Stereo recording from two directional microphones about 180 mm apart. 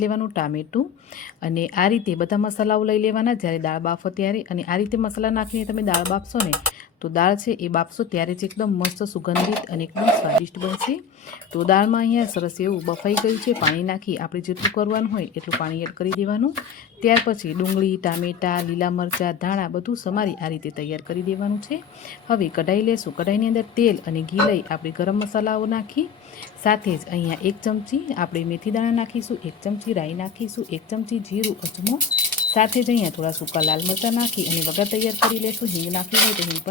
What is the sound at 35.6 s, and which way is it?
Speech, 35° left (ahead or behind).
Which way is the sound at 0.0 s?
45° left (ahead or behind).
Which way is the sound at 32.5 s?
40° left (ahead or behind).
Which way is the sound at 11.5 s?
50° left (ahead or behind).